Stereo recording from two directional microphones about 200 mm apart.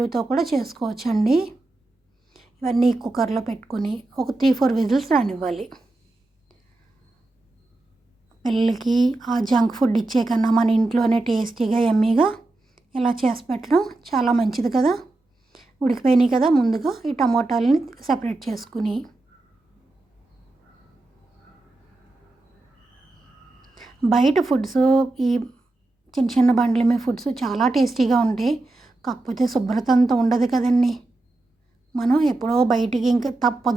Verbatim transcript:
తో కూడా చేసుకోవచ్చండి. ఇవన్నీ కుక్కర్లో పెట్టుకుని ఒక త్రీ ఫోర్ విజిల్స్ రానివ్వాలి. పిల్లలకి ఆ జంక్ ఫుడ్ ఇచ్చే కన్నా మన ఇంట్లోనే టేస్టీగా యమ్మీగా ఇలా చేసి పెట్టడం చాలా మంచిది కదా. ఉడికిపోయినాయి కదా. ముందుగా ఈ టమోటాలని సెపరేట్ చేసుకుని బయట ఫుడ్స్ ఈ చిన్న చిన్న బండ్ల మీద ఫుడ్స్ చాలా టేస్టీగా ఉంటాయి. కాకపోతే శుభ్రత అంతా ఉండదు కదండి. మనం ఎప్పుడో బయటికి ఇంకా తప్పదు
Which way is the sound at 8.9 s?
20° right (ahead or behind).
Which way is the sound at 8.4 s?
Centre (ahead or behind).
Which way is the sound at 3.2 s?
Centre (ahead or behind).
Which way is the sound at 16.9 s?
Centre (ahead or behind).